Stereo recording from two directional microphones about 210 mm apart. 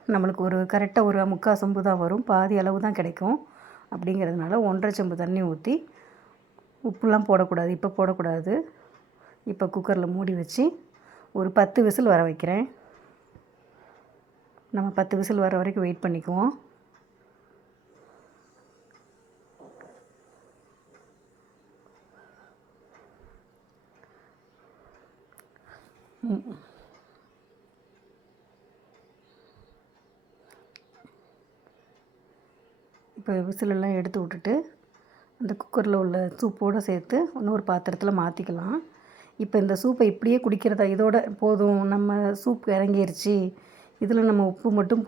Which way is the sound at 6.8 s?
15° right (ahead or behind).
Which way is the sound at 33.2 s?
20° right (ahead or behind).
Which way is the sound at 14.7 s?
15° right (ahead or behind).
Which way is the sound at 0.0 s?
15° right (ahead or behind).